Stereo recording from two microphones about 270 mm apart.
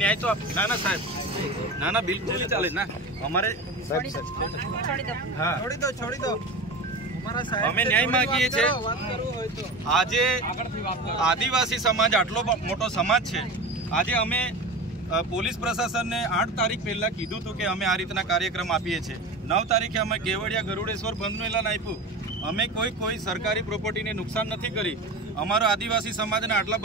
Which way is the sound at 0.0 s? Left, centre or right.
Centre.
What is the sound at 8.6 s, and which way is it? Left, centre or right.
Speech, centre.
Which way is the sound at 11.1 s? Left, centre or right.
Centre.